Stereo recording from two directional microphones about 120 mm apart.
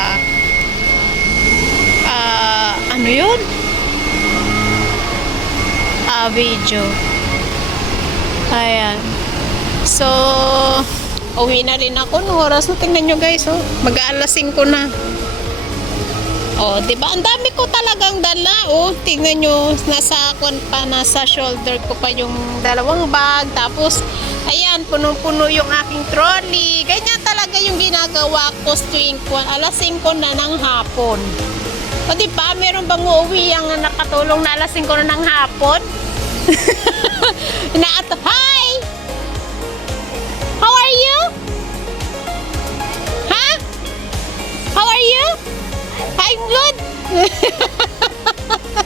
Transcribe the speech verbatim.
uh, ano yun? Uh, video. Ayan. So, uwi na rin ako no oras na. Tingnan nyo guys, oh. Mag-aalasing ko na. Oh, diba? Ang dami ko talagang dala, oh. Tingnan nyo, nasa kwan pa, nasa shoulder ko pa yung dalawang bag. Tapos, ayan, punong-puno yung aking trolley. Ganyan talaga yung ginagawa ko tuwing kwan. Alasing ko na ng hapon. O, diba? Meron bang uuwi ang nakatulong na alasing ko na ng hapon? na Hi! How are you? Huh? How are you? I'm good.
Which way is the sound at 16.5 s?
70° left (ahead or behind).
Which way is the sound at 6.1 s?
15° left (ahead or behind).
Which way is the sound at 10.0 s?
15° left (ahead or behind).